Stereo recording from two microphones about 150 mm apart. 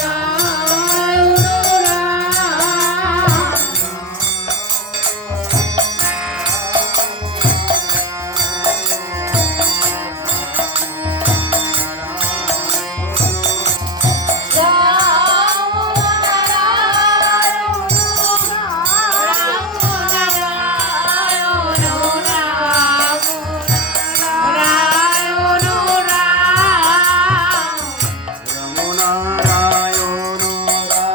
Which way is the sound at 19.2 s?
20° right (ahead or behind).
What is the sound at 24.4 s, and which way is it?
Music, centre (ahead or behind).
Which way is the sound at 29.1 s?
15° right (ahead or behind).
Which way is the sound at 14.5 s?
35° right (ahead or behind).